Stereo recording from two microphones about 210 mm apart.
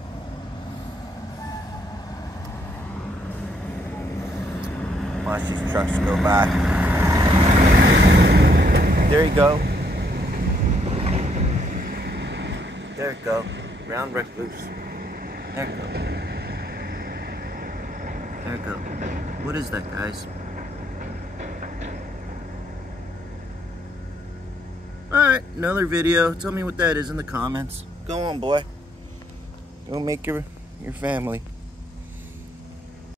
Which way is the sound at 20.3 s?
40° right (ahead or behind).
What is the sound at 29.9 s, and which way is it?
Speech, 15° right (ahead or behind).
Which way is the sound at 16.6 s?
50° right (ahead or behind).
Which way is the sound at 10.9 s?
30° right (ahead or behind).